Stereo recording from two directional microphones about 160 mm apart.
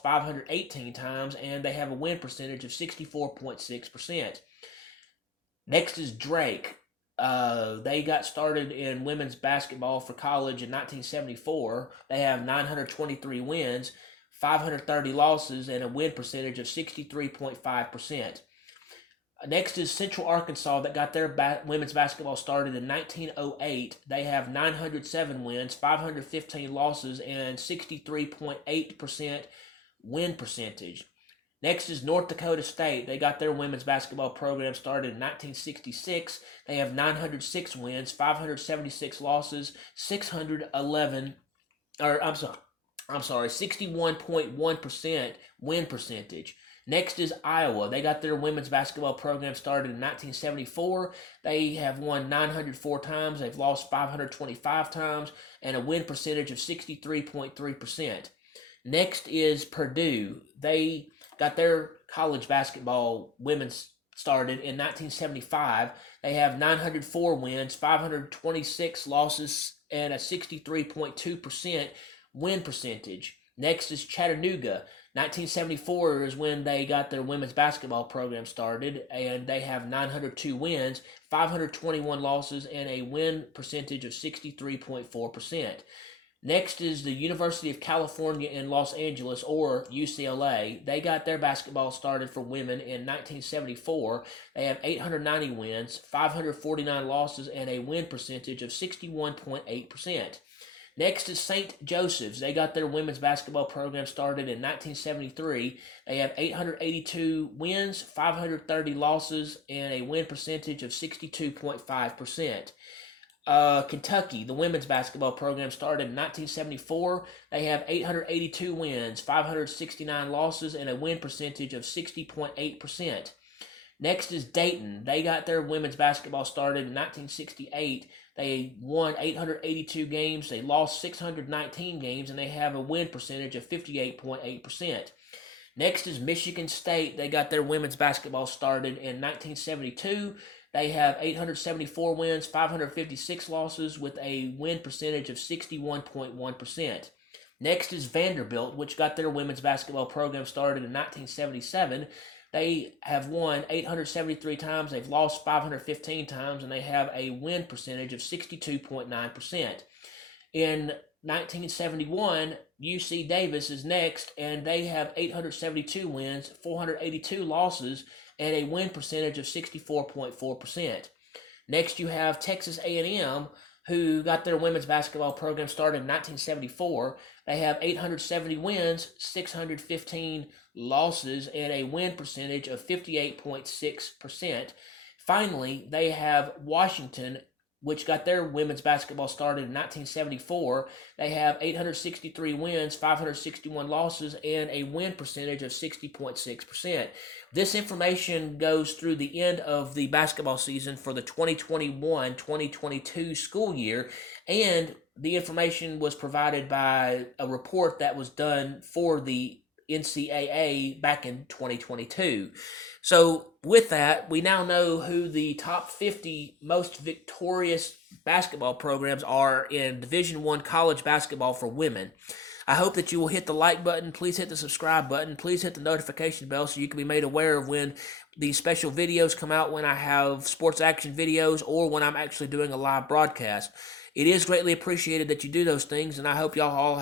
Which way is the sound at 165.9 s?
25° left (ahead or behind).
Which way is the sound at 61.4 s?
25° left (ahead or behind).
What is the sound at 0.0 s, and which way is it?
Speech, 25° left (ahead or behind).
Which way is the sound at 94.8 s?
25° left (ahead or behind).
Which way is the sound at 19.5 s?
25° left (ahead or behind).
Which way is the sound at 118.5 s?
25° left (ahead or behind).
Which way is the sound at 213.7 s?
20° left (ahead or behind).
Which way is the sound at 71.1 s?
25° left (ahead or behind).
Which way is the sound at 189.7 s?
25° left (ahead or behind).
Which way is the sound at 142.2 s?
25° left (ahead or behind).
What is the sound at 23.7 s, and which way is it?
Speech, 25° left (ahead or behind).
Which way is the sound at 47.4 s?
25° left (ahead or behind).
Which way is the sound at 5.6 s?
25° left (ahead or behind).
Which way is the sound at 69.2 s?
40° left (ahead or behind).